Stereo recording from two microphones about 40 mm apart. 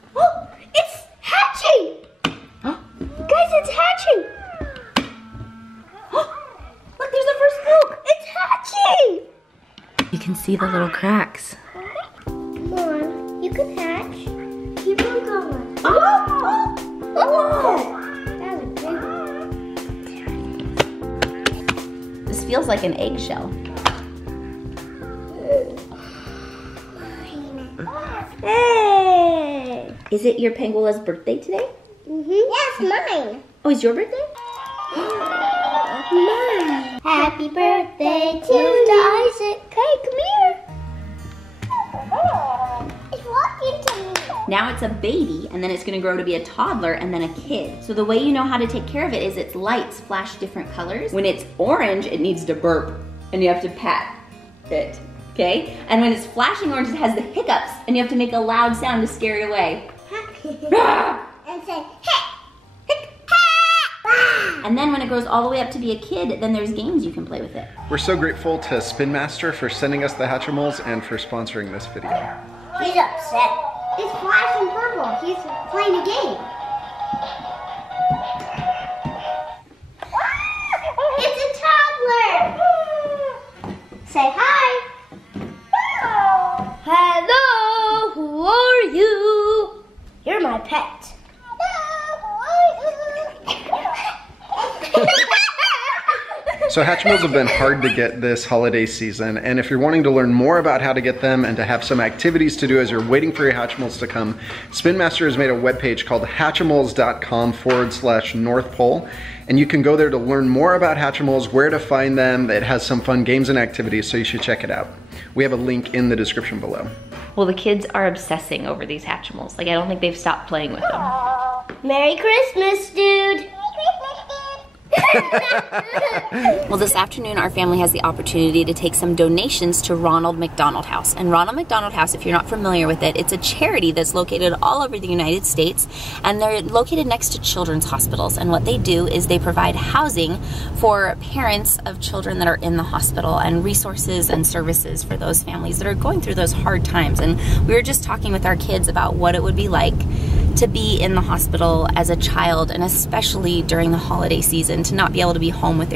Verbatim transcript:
Oh, it's hatching! Huh? Guys, it's hatching! Oh, look, there's the first smoke! It's hatching! You can see the little cracks. Come on, you can hatch. Keep on going. Oh! Oh! Oh! That was a big one. This feels like an eggshell. Hey! Is it your Pangola's birthday today? Mm-hmm. Yes, mine. Oh, it's your birthday? Mine. Happy birthday to Isaac. Hey, come here. It's walking to me. Now it's a baby, and then it's gonna grow to be a toddler, and then a kid. So the way you know how to take care of it is its lights flash different colors. When it's orange, it needs to burp, and you have to pat it. Okay? And when it's flashing orange, it has the hiccups, and you have to make a loud sound to scare it away. And say, hick, hick, ha! And then when it grows all the way up to be a kid, then there's games you can play with it. We're so grateful to Spin Master for sending us the Hatchimals and for sponsoring this video. He's upset. It's flashing purple. He's playing a game. It's a toddler. Say hi. Hello, who are you? You're my pet. So Hatchimals have been hard to get this holiday season, and if you're wanting to learn more about how to get them and to have some activities to do as you're waiting for your Hatchimals to come, Spin Master has made a webpage called hatchimals.com forward slash North Pole, and you can go there to learn more about Hatchimals, where to find them. It has some fun games and activities, so you should check it out. We have a link in the description below. Well, the kids are obsessing over these Hatchimals. Like, I don't think they've stopped playing with them. Merry Christmas, dude! Well, this afternoon our family has the opportunity to take some donations to Ronald McDonald House. And Ronald McDonald House, if you're not familiar with it, it's a charity that's located all over the United States, and they're located next to children's hospitals. And what they do is they provide housing for parents of children that are in the hospital and resources and services for those families that are going through those hard times. And we were just talking with our kids about what it would be like to be in the hospital as a child, and especially during the holiday season, to not be able to be home with their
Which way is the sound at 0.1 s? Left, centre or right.
Centre.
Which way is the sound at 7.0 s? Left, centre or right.
Centre.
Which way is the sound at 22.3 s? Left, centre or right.
Centre.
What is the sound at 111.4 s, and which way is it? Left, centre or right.
Speech, centre.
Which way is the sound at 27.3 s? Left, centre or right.
Centre.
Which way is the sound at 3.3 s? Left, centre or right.
Centre.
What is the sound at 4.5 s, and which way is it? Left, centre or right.
Cat, centre.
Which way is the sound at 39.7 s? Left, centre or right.
Centre.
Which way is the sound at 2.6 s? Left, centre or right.
Left.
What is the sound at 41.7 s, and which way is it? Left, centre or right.
Children playing, centre.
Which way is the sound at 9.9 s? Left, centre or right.
Centre.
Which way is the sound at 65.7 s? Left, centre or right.
Centre.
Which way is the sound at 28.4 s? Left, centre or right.
Centre.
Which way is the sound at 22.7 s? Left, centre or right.
Centre.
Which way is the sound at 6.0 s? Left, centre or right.
Centre.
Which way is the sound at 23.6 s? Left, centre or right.
Centre.